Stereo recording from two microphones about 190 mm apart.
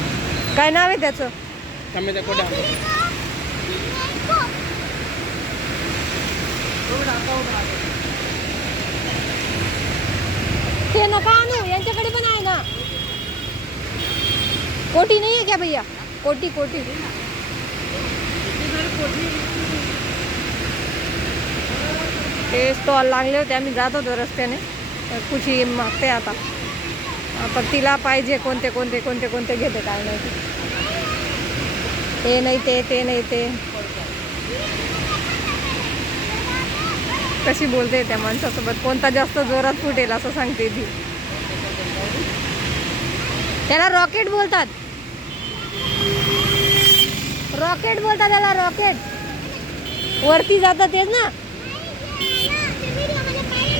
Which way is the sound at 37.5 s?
15° left (ahead or behind).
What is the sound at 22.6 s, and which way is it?
Speech, 10° left (ahead or behind).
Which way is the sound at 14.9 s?
25° left (ahead or behind).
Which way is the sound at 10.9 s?
20° left (ahead or behind).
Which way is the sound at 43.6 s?
20° left (ahead or behind).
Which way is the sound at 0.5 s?
10° left (ahead or behind).